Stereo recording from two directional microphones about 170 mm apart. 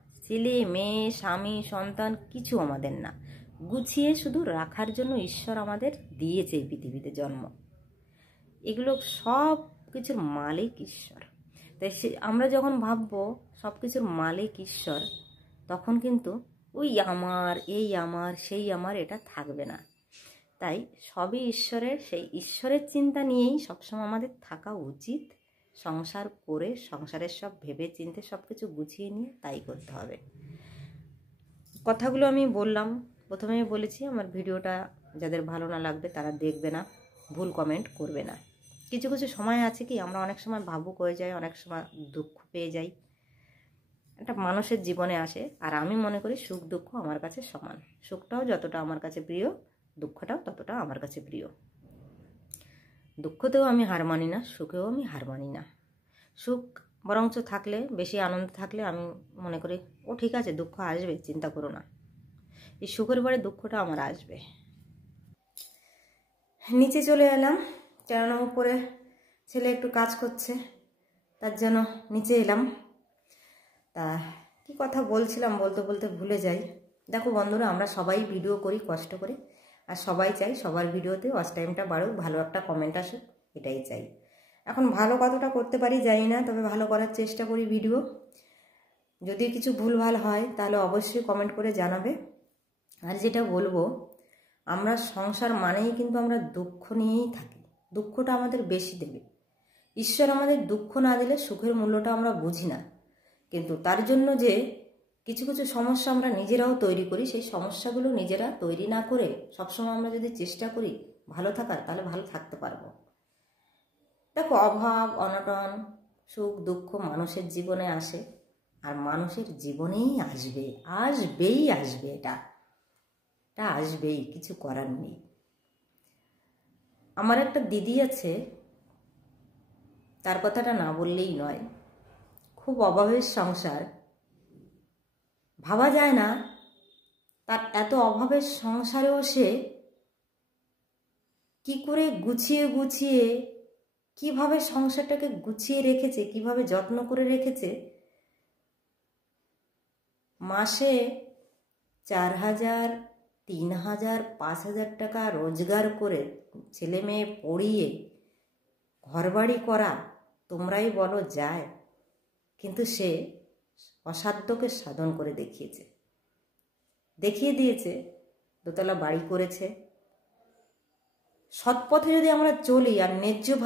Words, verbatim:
ছেলে মেয়ে স্বামী সন্তান কিছু আমাদের না, গুছিয়ে শুধু রাখার জন্য ঈশ্বর আমাদের দিয়েছে এই পৃথিবীতে জন্ম। এগুলো সব কিছুর মালিক ঈশ্বর। তাই সে আমরা যখন ভাববো সব কিছুর মালিক ঈশ্বর, তখন কিন্তু ওই আমার এই আমার সেই আমার এটা থাকবে না। তাই সবই ঈশ্বরের, সেই ঈশ্বরের চিন্তা নিয়েই সবসময় আমাদের থাকা উচিত। সংসার করে সংসারের সব ভেবে চিন্তে সব কিছু গুছিয়ে নিয়ে তাই করতে হবে। কথাগুলো আমি বললাম, প্রথমে বলেছি আমার ভিডিওটা যাদের ভালো না লাগবে তারা দেখবে না, ভুল কমেন্ট করবে না। কিছু কিছু সময় আছে কি আমরা অনেক সময় ভাবুক হয়ে যাই, অনেক সময় দুঃখ পেয়ে যাই, একটা মানুষের জীবনে আসে। আর আমি মনে করি সুখ দুঃখ আমার কাছে সমান, সুখটাও যতটা আমার কাছে প্রিয়, দুঃখটাও ততটা আমার কাছে প্রিয়। দুঃখতেও আমি হার মানি না, সুখেও আমি হার মানি না। সুখ বরঞ্চ থাকলে, বেশি আনন্দ থাকলে আমি মনে করি ও ঠিক আছে, দুঃখ আসবে, চিন্তা করো না, এই সুখের পরে দুঃখটা আমার আসবে। নিচে চলে এলাম, কেননা উপরে ছেলে একটু কাজ করছে, তার জন্য নিচে এলাম। তা কি কথা বলছিলাম, বলতে বলতে ভুলে যাই। দেখো বন্ধুরা, আমরা সবাই ভিডিও করি কষ্ট করে, আর সবাই চাই সবার ভিডিওতে ওয়াচ টাইমটা বাড়ুক, ভালো একটা কমেন্ট আসুক, এটাই চাই। এখন ভালো কতটা করতে পারি জানি না, তবে ভালো করার চেষ্টা করি ভিডিও। যদি কিছু ভুলভাল হয় তাহলে অবশ্যই কমেন্ট করে জানাবে। আর যেটা বলবো, আমরা সংসার মানেই কিন্তু আমরা দুঃখ নিয়েই থাকি, দুঃখটা আমাদের বেশি দেবে। ঈশ্বর আমাদের দুঃখ না দিলে সুখের মূল্যটা আমরা বুঝি না, কিন্তু তার জন্য যে কিছু কিছু সমস্যা আমরা নিজেরাও তৈরি করি, সেই সমস্যাগুলো নিজেরা তৈরি না করে সবসময় আমরা যদি চেষ্টা করি ভালো থাকার, তাহলে ভালো থাকতে পারবো। দেখো, অভাব অনটন সুখ দুঃখ মানুষের জীবনে আসে, আর মানুষের জীবনেই আসবে, আসবেই আসবে, এটা এটা আসবেই, কিছু করার নেই। আমার একটা দিদি আছে, তার কথাটা না বললেই নয়। খুব অভাবের সংসার, ভাবা যায় না তার এত অভাবের সংসারেও সে কি করে গুছিয়ে গুছিয়ে কিভাবে সংসারটাকে গুছিয়ে রেখেছে, কিভাবে যত্ন করে রেখেছে। মাসে চার হাজার তিন হাজার পাঁচ হাজার টাকা রোজগার করে ছেলে মেয়ে পড়িয়ে ঘরবাড়ি করা, তোমরাই বলো যায়? কিন্তু সে অসাধ্যকে সাধন করে দেখিয়েছে, দেখিয়ে দিয়েছে। দোতলা বাড়ি করেছে। সৎপথে যদি আমরা চলি আর ন্যায্য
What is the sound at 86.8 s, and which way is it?
A woman's voice, 20° left (ahead or behind).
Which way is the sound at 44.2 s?
10° left (ahead or behind).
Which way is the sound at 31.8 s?
5° left (ahead or behind).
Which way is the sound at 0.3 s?
10° left (ahead or behind).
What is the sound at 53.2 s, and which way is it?
A woman's voice, 10° left (ahead or behind).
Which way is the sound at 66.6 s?
15° left (ahead or behind).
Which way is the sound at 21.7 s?
5° left (ahead or behind).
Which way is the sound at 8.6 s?
10° left (ahead or behind).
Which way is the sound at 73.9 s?
20° left (ahead or behind).